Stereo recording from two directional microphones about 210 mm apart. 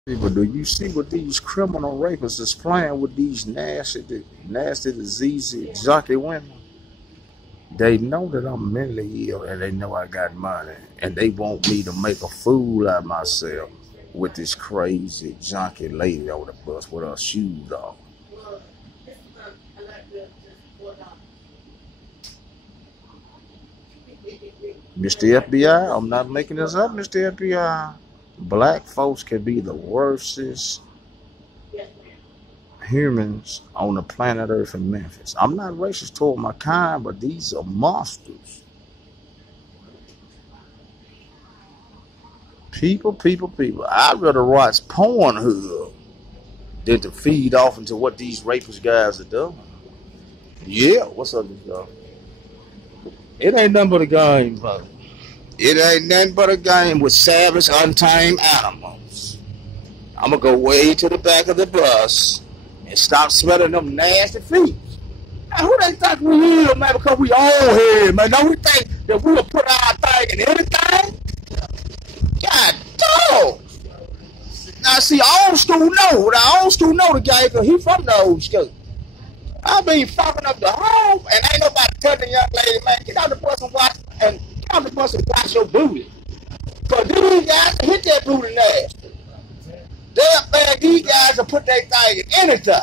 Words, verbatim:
But do you see what these criminal rapists is playing with these nasty, nasty, diseasy, jockey women? They know that I'm mentally ill and they know I got money. And they want me to make a fool out of myself with this crazy junkie lady over the bus with her shoes off. Mister F B I, I'm not making this up, Mister F B I. Black folks can be the worstest humans on the planet Earth in Memphis. I'm not racist toward my kind, but these are monsters. People, people, people. I'd rather watch Pornhub than to feed off into what these rapist guys are doing. Yeah, what's up, y'all? It ain't nothing but a game, brother. It ain't nothing but a game with savage, untamed animals. I'm going to go way to the back of the bus and stop smelling them nasty feet. Now, who they think we is, man, because we all here, man? Don't we think that we'll put our thing in everything? God, dog. Now, see, old school know. The old school know the guy because he from the old school. I been fucking up the home, and ain't nobody telling the young lady, man, get out the bus and watch, and get out the bus and watch your booty. Because these guys hit that booty nasty. They'll bag these guys to put their thing in anything.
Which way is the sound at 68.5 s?
30° right (ahead or behind).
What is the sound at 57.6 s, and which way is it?
Speech, 45° right (ahead or behind).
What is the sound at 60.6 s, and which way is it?
A man's voice, 30° right (ahead or behind).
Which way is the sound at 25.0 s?
Centre (ahead or behind).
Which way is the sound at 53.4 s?
30° right (ahead or behind).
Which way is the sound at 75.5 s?
10° right (ahead or behind).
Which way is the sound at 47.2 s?
10° right (ahead or behind).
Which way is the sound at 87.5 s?
25° right (ahead or behind).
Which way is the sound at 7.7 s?
5° left (ahead or behind).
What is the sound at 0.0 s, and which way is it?
Speech, 5° left (ahead or behind).